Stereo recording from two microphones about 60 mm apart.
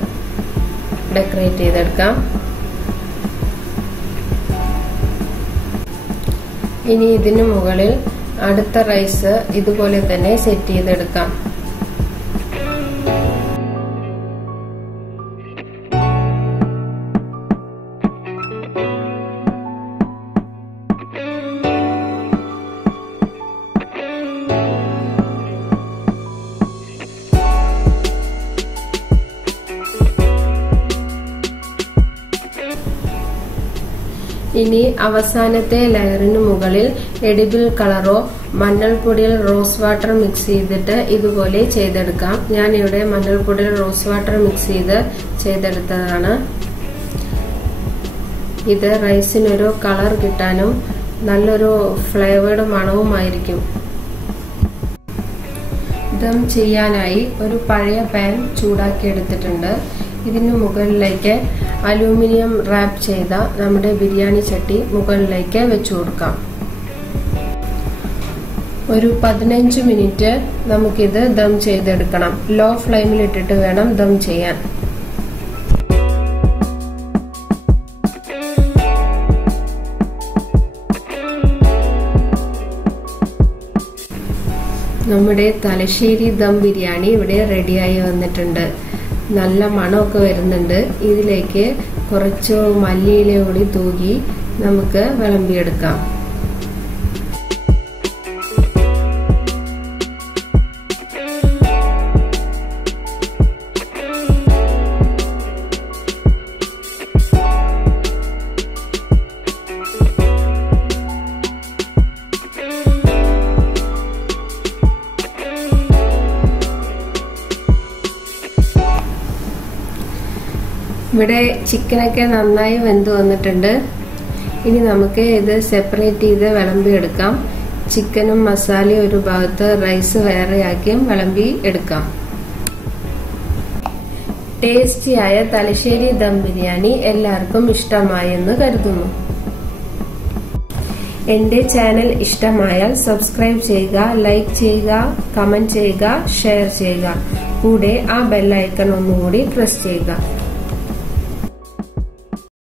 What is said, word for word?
Decorate ചെയ്തെടുക്കാം. ഇനി ഇതിനു മുകളിൽ അടുത്ത റൈസ് ഇതുപോലെ തന്നെ സെറ്റ് ചെയ്തെടുക്കാം. ഇനി അവസാനത്തെ ലെയറിന് മുകളിൽ എഡിബിൾ കളറോ മഞ്ഞൾപ്പൊടിയിൽ റോസ് വാട്ടർ മിക്സ് ചെയ്തിട്ട് ഇതുപോലെ ചെയ്തെടുക്കാം. ഞാനിവിടെ മഞ്ഞൾപ്പൊടിയിൽ റോസ് വാട്ടർ മിക്സ് ചെയ്ത് ചെയ്തെടുത്തതാണ്. ഇത് റൈസിനൊരു കളർ കിട്ടാനും നല്ലൊരു ഫ്ലേവേർഡ് മണവുമായിരിക്കും. ദം ചെയ്യാനായി ഒരു പഴയ പാൻ ചൂടാക്കി എടുത്തിട്ടുണ്ട്. ഇതിന് മുകളിലേക്ക് അലൂമിനിയം റാപ്പ് ചെയ്ത നമ്മുടെ ബിരിയാണി ചട്ടി മുകളിലേക്ക് വെച്ചു കൊടുക്കാം. ഒരു പതിനഞ്ച് മിനിറ്റ് നമുക്കിത് ദം ചെയ്തെടുക്കണം. ലോ ഫ്ലെയിമിൽ ഇട്ടിട്ട് വേണം ദം ചെയ്യാൻ. നമ്മുടെ തലശ്ശേരി ദം ബിരിയാണി ഇവിടെ റെഡിയായി വന്നിട്ടുണ്ട്. നല്ല മണമൊക്കെ വരുന്നുണ്ട്. ഇതിലേക്ക് കുറച്ച് മല്ലിയില കൂടി തൂകി നമുക്ക് വിളമ്പിയെടുക്കാം. ഇവിടെ ചിക്കനൊക്കെ നന്നായി വെന്ത് വന്നിട്ടുണ്ട്. ഇനി നമുക്ക് ഇത് സെപ്പറേറ്റ് ചെയ്ത് വിളമ്പി എടുക്കാം. ചിക്കനും മസാലയും ഒരു ഭാഗത്ത്, റൈസ് വേറെയാക്കിയും വിളമ്പി എടുക്കാം. ടേസ്റ്റിയായ തലശ്ശേരി ദം ബിരിയാണി എല്ലാവർക്കും ഇഷ്ടമായെന്ന് കരുതുന്നു. എന്റെ ചാനൽ ഇഷ്ടമായാൽ സബ്സ്ക്രൈബ് ചെയ്യുക, ലൈക്ക് ചെയ്യുക, കമന്റ് ചെയ്യുക, ഷെയർ ചെയ്യുക. കൂടെ ആ ബെൽ ഐക്കൺ ഒന്നുകൂടി പ്രസ് ചെയ്യുക.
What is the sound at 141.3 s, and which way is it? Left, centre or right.
A woman's voice, left.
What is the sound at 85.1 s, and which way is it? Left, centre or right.
A woman's voice, left.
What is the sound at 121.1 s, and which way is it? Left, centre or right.
A woman's voice, left.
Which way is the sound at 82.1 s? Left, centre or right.
Right.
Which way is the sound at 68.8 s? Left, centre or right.
Left.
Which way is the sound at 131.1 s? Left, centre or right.
Centre.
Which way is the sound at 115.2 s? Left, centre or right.
Centre.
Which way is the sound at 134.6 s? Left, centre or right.
Left.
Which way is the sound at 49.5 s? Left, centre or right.
Centre.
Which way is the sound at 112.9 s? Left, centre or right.
Left.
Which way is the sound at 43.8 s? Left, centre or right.
Centre.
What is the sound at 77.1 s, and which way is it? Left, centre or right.
Music, centre.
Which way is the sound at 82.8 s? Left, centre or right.
Centre.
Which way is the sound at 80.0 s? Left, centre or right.
Centre.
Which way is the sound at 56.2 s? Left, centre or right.
Left.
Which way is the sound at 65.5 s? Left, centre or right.
Left.